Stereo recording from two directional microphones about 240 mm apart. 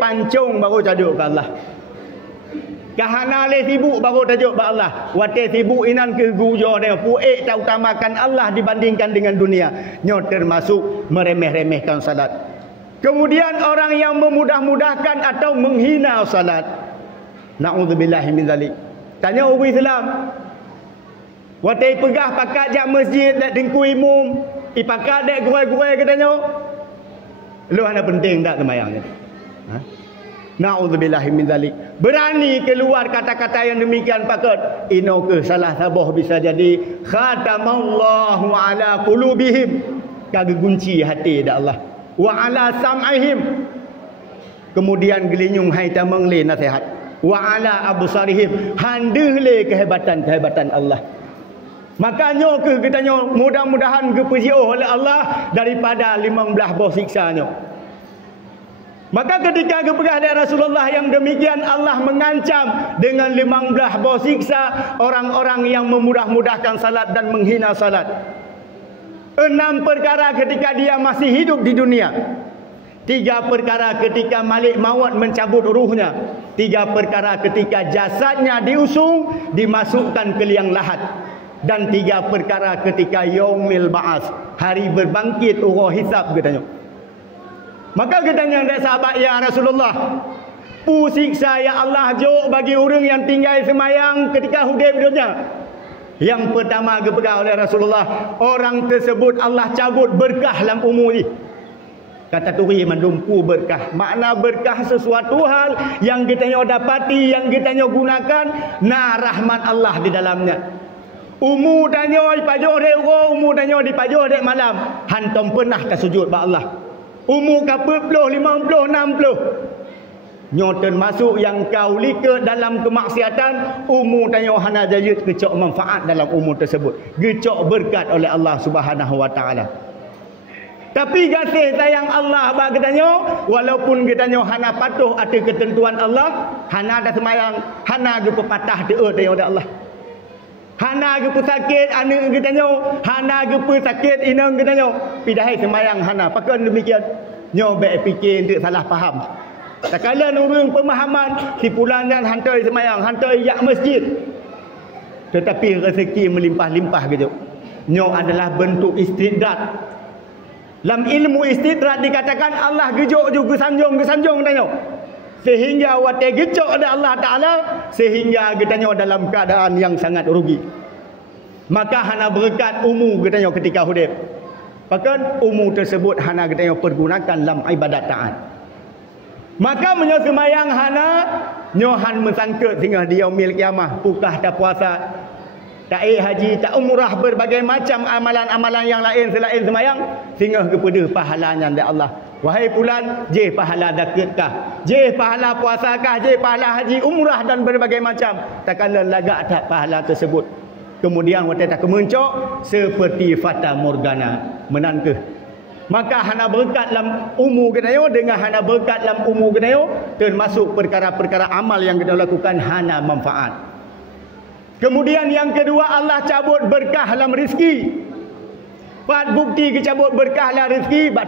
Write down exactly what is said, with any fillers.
pancung baru tajuk ke Allah. Kahana le sibuk baru tajuk ke Allah. Wate sibuk inan ke gujo dia puik tak utamakan Allah dibandingkan dengan dunia. Nyo termasuk meremeh-remehkan salat. Kemudian orang yang memudah-mudahkan atau menghina salat. Na'udzubillahi min zalik. Tanya orang Islam. Wate pegah pakat jam masjid dak dengku imum, ipakat dak guai-guai katanya. Lu ana penting tak sembahyang ni? Ha? Na'udzubillahi min zalik. Berani keluar kata-kata yang demikian pakat. Ino ke salah sabah bisa jadi khatamallahu ala qulubihim. Kagak kunci hati dak Allah. Wa ala sam'ihim. Kemudian gelinyung hai tamang le nasihat. Wa ala absarihim. Handeh le kehebatan-kehebatan Allah. Makanya ke katanya mudah-mudahan kepujian oleh Allah daripada lima belas buah siksanya. Maka ketika kepegah dari Rasulullah yang demikian Allah mengancam dengan lima belas buah siksa orang-orang yang memudah-mudahkan salat dan menghina salat. Enam perkara ketika dia masih hidup di dunia. Tiga perkara ketika Malik Maut mencabut ruhnya. Tiga perkara ketika jasadnya diusung dimasukkan ke liang lahat. Dan tiga perkara ketika yaumil ba'as, hari berbangkit orang hisab katanya. Maka katanya dari sahabat, ya Rasulullah, pu siksa ya Allah jauh bagi orang yang tinggal semayang ketika hidup dunia. Yang pertama kepegang oleh Rasulullah, orang tersebut Allah cabut berkah dalam umur ni. Kata turi mandumpu berkah. Makna berkah sesuatu hal yang kita dapati, yang kita gunakan, nah rahmat Allah di dalamnya. Umur tanya dipajuh dek orang, umur tanya dipajuh dek malam. Hantam pernah ke sujud ba Allah. Umur ke empat puluh, lima puluh, enam puluh. Nyoten masuk yang kau likat dalam kemaksiatan, umur tanya hana jajut kecok manfaat dalam umur tersebut. Kecok berkat oleh Allah Subhanahu wa taala. Tapi kasih sayang Allah bagi katanya, walaupun katanya hana patuh atas ketentuan Allah, hana ada semayang, hana ge pepatah deut dari Allah. Hana ge pesakit anak katanya, hana ge pesakit inang katanya. Pidahai semayang hana. Pakai demikian. Nyo baik fikir untuk salah faham. Tak kala nurung pemahaman si pulang dan hantar semayang, hantar yak masjid. Tetapi rezeki melimpah-limpah gitu. Nyo adalah bentuk istidrat. Dalam ilmu istidrat dikatakan Allah gejuk juga sanjung-sanjung tanya. Sehingga wate gecok oleh Allah Ta'ala, sehingga katanya dalam keadaan yang sangat rugi. Maka hana berkat umur katanya ketika hidup. Bahkan umur tersebut hana katanya pergunakan dalam ibadat taat. Maka menyo semayang hana nyohan mesangkut sehingga dia yaumil kiamah, pukah tak puasa, tak eh haji, tak umrah, berbagai macam amalan-amalan yang lain selain semayang, sehingga kepada pahalanya dari Allah. Wahai pulan, je pahala zakat, je pahala puasakah, je pahala haji, umrah dan berbagai macam. Takkanlah lagak tak pahala tersebut. Kemudian waktu tak kemencok seperti fata morgana, menangkeh. Maka hana berkat dalam umur kenayo dengan hana berkat dalam umur kenayo termasuk perkara-perkara amal yang kita lakukan hana manfaat. Kemudian yang kedua, Allah cabut berkah dalam rezeki. Empat bukti kecabut berkah dalam rezeki.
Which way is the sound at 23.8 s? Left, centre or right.
Right.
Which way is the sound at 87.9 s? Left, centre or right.
Right.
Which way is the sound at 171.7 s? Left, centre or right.
Right.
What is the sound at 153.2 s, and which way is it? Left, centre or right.
A man's voice, right.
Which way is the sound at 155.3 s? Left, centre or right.
Right.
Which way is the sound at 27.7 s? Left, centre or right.
Right.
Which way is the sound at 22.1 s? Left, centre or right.
Right.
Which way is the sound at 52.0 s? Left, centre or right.
Right.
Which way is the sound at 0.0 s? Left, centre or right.
Right.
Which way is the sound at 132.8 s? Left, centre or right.
Right.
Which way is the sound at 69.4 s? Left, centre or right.
Right.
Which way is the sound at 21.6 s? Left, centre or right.
Right.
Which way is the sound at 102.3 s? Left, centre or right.
Right.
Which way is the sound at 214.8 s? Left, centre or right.
Right.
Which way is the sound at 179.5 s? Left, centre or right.
Right.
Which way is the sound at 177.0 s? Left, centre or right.
Right.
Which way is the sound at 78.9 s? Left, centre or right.
Right.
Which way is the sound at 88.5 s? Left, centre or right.
Right.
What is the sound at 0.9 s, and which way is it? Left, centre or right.
A man's voice, right.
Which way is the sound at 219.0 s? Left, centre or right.
Right.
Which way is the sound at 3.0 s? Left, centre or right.
Right.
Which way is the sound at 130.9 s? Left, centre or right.
Right.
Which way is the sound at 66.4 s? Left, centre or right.
Right.